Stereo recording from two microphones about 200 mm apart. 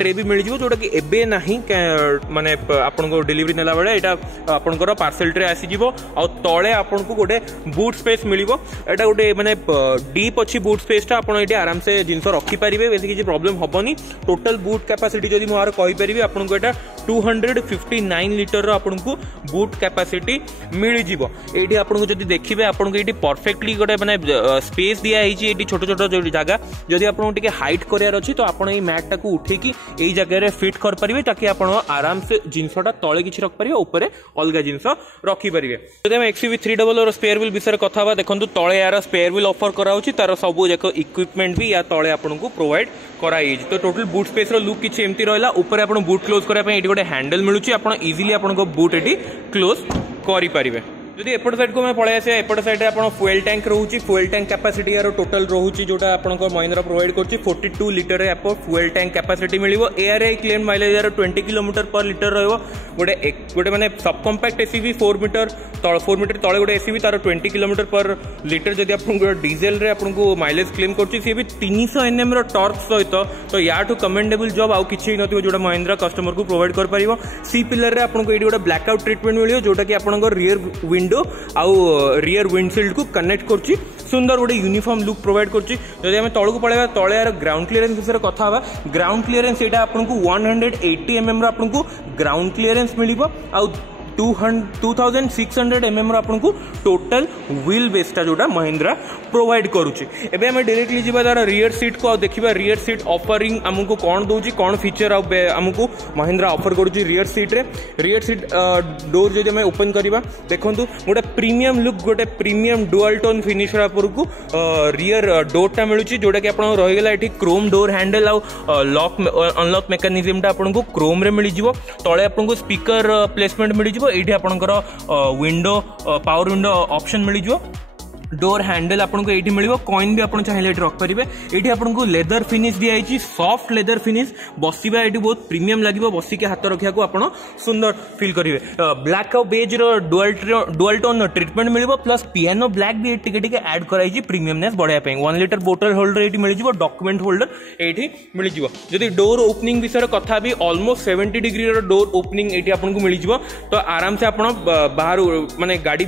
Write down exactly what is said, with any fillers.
Tray भी मिल जोटा कि एबे नहीं माने आपन डिलीवरी नेला बेले एटा आपनकर पार्सल ट्रे आसी जीवो आ तळे आपन को गोटे बूट स्पेस मिलिबो एटा गोटे माने डीप अछि बूट स्पेस टा आपन एटी आराम से जिंस रखी परिबे बेसी किछि प्रॉब्लम हबनी। टोटल बूट कैपेसिटी जदि मोर कहि परिबे आपन को एटा टू फिफ्टी नाइन लिटर रो आपन को बूट कैपेसिटी मिल जीवो। एटी आपन को जदि देखिबे आपन को एटी परफेक्टली गोटे माने स्पेस दिया हिची एटी छोट छोट जो जगह जदि आपन टिके हाइट करियार अछि तो आपन ए मैट टा को उठे की एई जगह रे फिट कर परिबे ताकि आपन आराम से जिंसटा तळे किछि रख परिबे ऊपर अलगा जिंस रखी परिबे। जदि हम x you we three double O row spare wheel विषय कथा बा देखंतु तळे यार स्पेयर व्हील ऑफर करा होछि तार सब जक इक्विपमेंट भी या तळे आपन को प्रोवाइड कराई। तो टोटल बूट स्पेस रो लुक किछि एम्ति रहला। ऊपर आपन बूट क्लोज करा पे एटी गोटे हैंडल मिलुछि आपन इजीली आपन को बूट एटी क्लोज करि परिबे। जदि एपट साइड को मैं पळे आसे एपट साइड रे आपन fuel tank रहउछि fuel tank capacity यार टोटल रहउछि जोटा आपन को महिंद्रा प्रोवाइड करछि फोर्टी टू लिटर रे आपन fuel tank capacity मिलिबो। ARY claim mileage यार ट्वेंटी किलोमीटर पर लिटर रहइबो। गोटे गोटे माने sub compact SUV four metre तळ फोर मीटर तळे गोटे एसयूवी तार ट्वेंटी किलोमीटर पर लिटर जदि आपन डीजल रे आपन को माइलेज क्लेम करछि से भी थ्री हंड्रेड एनएम रो टॉर्क सहित तो याठू कमेंडेबल जॉब आउ किछि नथिबो जोटा महिंद्रा कस्टमर को प्रोवाइड कर परिबो। सी पिलर रे आपन को एडी गोटे ब्लैकआउट ट्रीटमेंट मिलियो जोटा कि आपन को रियर विंडो आउ रियर विंडशील्ड को कनेक्ट करछि सुंदर गोटे यूनिफॉर्म लुक प्रोवाइड करछि। जदि हम तळकु पळेबा तळे यार ग्राउंड क्लियरेंस विषय कथा बा ग्राउंड क्लियरेंस एटा आपन को वन एटी एमएम रो आपन को ग्राउंड क्लियरेंस मिलिबो आउ two thousand six hundred MM रो आपन को टोटल व्हील बेसटा जोटा महिंद्रा प्रोवाइड करूची। एबे हम डायरेक्टली जिबा तार रियर सीट को देखिबा रियर सीट ऑफरिंग हमको कोन दोची कोन फीचर हमको महिंद्रा ऑफर करूची रियर सीट रे। रियर सीट डोर जदि हम ओपन करिबा देखंतु गोटे प्रीमियम लुक गोटे प्रीमियम डुअल टोन फिनिश पर को रियर डोर टा मिलुची जोटा कि आपन रहि गेला एठी क्रोम डोर हैंडल आ लॉक अनलॉक मेकानिज्म टा आपन को क्रोम रे मिली जिवो। तळे आपन को स्पीकर प्लेसमेंट मिली जिवो एठी आपनकर विंडो पावर विंडो ऑप्शन मिली जिवो। डोर हैंडल आपन को एठी मिलिबो कॉइन भी आपन चाहिले एठी रख परिबे। एठी आपन को लेदर फिनिश दिया आइची सॉफ्ट लेदर फिनिश बसिबा एठी बहुत प्रीमियम लागिबो बसी के हाथ रखिया को आपन सुंदर फील करिवे। ब्लैक और बेज रो dual dual tone treatment मिलिबो plus piano black भी टिके टिके ऐड कराइची प्रीमियमनेस बढ़िया पे। वन लीटर बोतल होल्डर एठी मिलि जिवो डॉक्यूमेंट होल्डर एठी मिलि जिवो। जदि डोर ओपनिंग विषय कथा भी ऑलमोस्ट सेवेंटी डिग्री रो डोर ओपनिंग एठी आपन को मिलि जिवो तो आराम से आपन बाहर माने गाड़ी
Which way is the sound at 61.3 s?
15° right (ahead or behind).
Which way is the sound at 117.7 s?
15° right (ahead or behind).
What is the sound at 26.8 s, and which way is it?
Speech, 15° left (ahead or behind).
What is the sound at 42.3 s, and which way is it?
Speech, centre (ahead or behind).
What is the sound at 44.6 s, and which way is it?
A man's voice, 10° right (ahead or behind).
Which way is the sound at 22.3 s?
5° right (ahead or behind).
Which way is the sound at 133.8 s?
15° right (ahead or behind).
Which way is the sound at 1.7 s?
15° right (ahead or behind).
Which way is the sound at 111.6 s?
10° right (ahead or behind).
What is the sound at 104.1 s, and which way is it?
Speech, 15° right (ahead or behind).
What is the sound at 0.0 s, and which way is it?
Speech, 15° right (ahead or behind).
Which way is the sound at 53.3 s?
15° right (ahead or behind).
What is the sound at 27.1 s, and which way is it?
Speech, centre (ahead or behind).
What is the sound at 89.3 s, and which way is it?
Speech, 15° right (ahead or behind).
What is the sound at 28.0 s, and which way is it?
Speech, 20° right (ahead or behind).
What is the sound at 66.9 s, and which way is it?
Speech, 10° right (ahead or behind).